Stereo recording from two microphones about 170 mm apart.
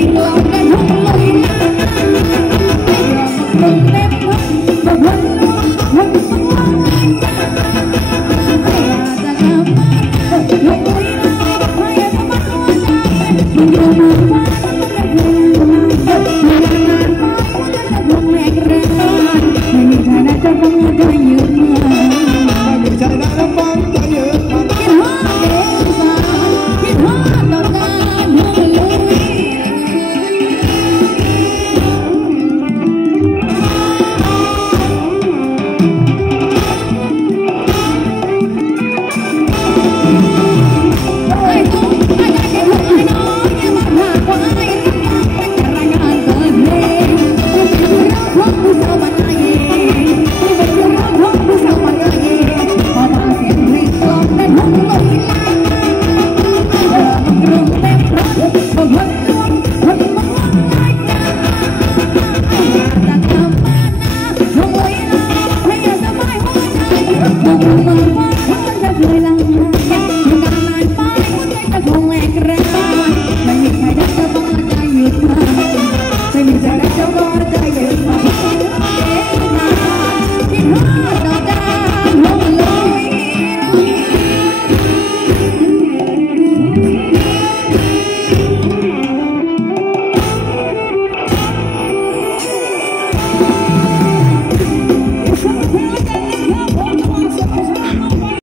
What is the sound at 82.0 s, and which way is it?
Music, 5° left (ahead or behind).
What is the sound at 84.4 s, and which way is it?
Music, 70° right (ahead or behind).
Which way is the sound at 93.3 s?
10° left (ahead or behind).